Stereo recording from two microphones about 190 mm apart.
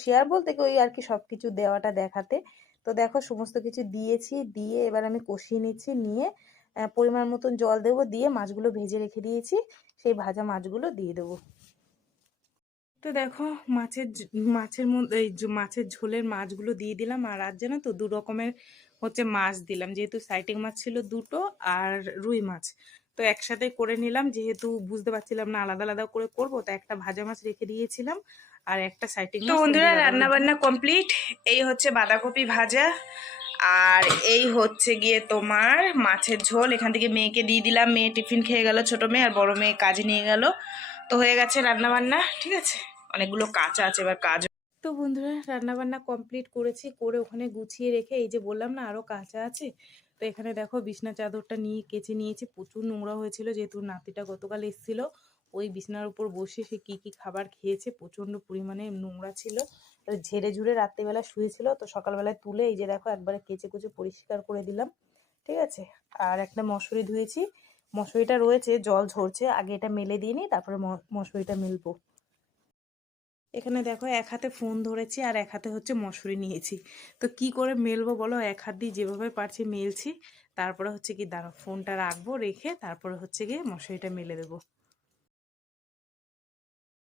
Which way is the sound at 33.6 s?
15° right (ahead or behind).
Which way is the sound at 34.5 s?
Centre (ahead or behind).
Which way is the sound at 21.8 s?
15° left (ahead or behind).